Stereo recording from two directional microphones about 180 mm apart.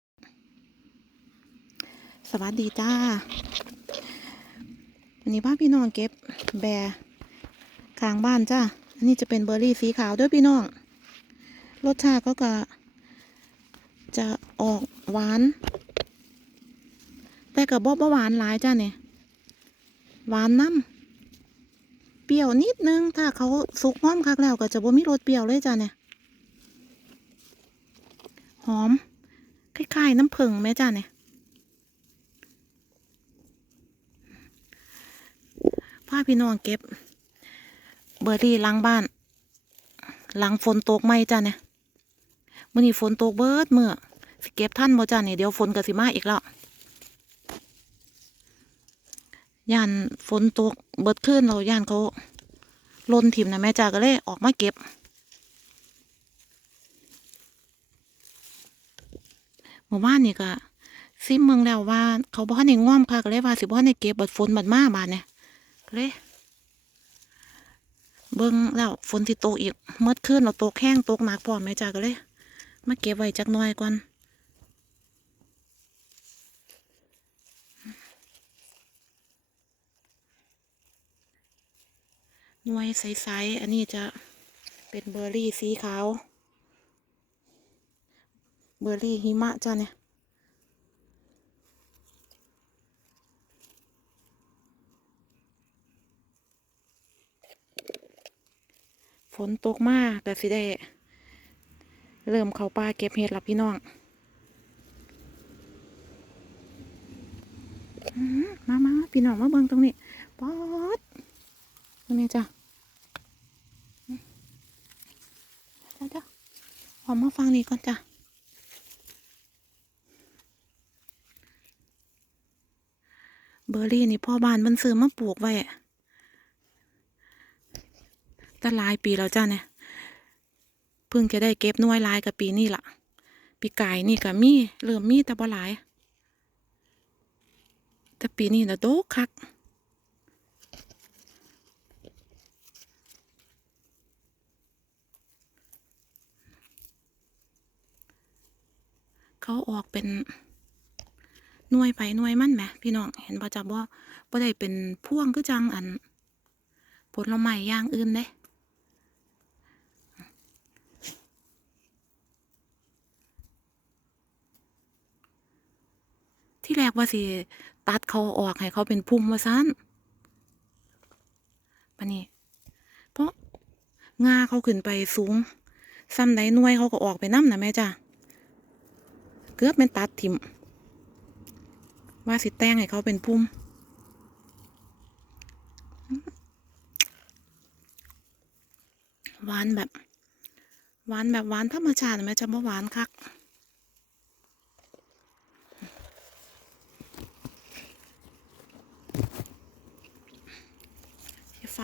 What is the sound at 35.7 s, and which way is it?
Speech, 10° left (ahead or behind).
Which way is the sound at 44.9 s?
15° left (ahead or behind).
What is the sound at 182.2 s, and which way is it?
Speech, 15° left (ahead or behind).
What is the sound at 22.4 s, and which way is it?
Speech, 10° left (ahead or behind).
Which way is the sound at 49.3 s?
10° left (ahead or behind).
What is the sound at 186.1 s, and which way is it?
Chewing, 15° left (ahead or behind).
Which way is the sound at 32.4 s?
10° left (ahead or behind).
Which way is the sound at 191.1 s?
5° left (ahead or behind).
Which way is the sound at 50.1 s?
10° left (ahead or behind).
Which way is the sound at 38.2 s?
15° left (ahead or behind).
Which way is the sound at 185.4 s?
15° left (ahead or behind).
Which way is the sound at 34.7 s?
10° left (ahead or behind).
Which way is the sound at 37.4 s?
10° left (ahead or behind).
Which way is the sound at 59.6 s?
5° left (ahead or behind).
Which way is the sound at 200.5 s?
Centre (ahead or behind).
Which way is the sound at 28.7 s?
5° left (ahead or behind).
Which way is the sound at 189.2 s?
10° left (ahead or behind).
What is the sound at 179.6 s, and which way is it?
Speech, 15° left (ahead or behind).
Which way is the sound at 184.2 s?
5° left (ahead or behind).